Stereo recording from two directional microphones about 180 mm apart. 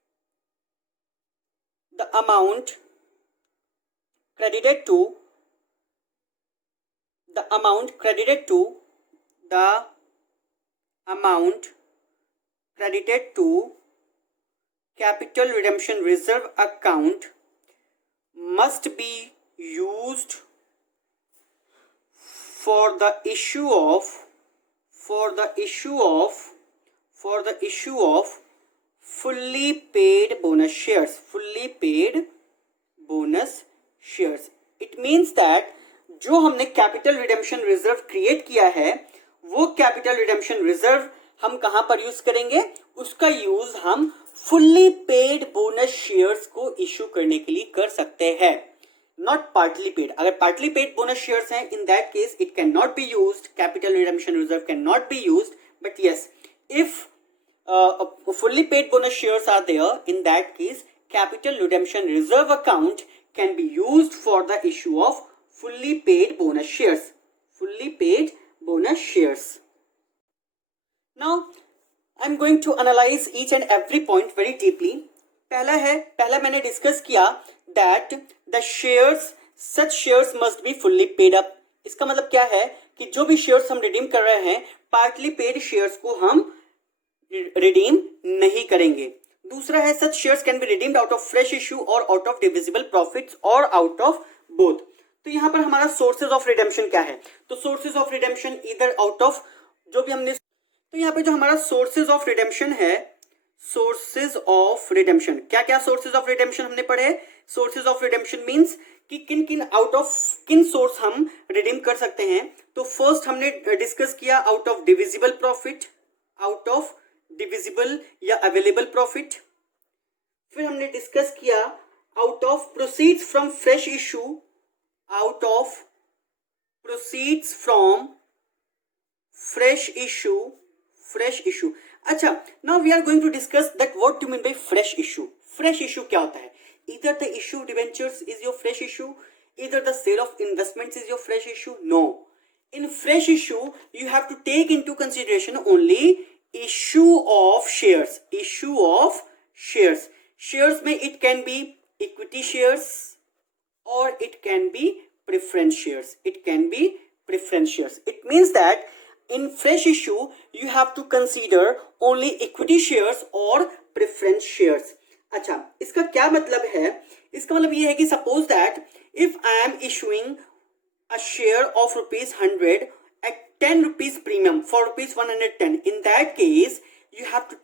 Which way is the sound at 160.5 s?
30° right (ahead or behind).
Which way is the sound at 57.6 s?
30° right (ahead or behind).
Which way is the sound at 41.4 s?
30° right (ahead or behind).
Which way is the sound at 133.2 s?
45° right (ahead or behind).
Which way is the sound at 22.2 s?
50° right (ahead or behind).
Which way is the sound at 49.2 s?
25° right (ahead or behind).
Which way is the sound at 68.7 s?
60° right (ahead or behind).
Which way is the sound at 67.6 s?
65° right (ahead or behind).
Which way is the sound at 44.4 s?
30° right (ahead or behind).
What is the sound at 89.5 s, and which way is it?
Speech, 50° right (ahead or behind).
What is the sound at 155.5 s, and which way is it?
A woman's voice, 50° right (ahead or behind).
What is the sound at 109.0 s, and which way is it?
Speech, 40° right (ahead or behind).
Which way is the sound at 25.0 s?
50° right (ahead or behind).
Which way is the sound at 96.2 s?
10° right (ahead or behind).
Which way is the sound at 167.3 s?
40° right (ahead or behind).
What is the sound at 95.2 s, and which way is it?
Speech, 55° right (ahead or behind).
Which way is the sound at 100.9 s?
45° right (ahead or behind).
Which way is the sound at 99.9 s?
25° right (ahead or behind).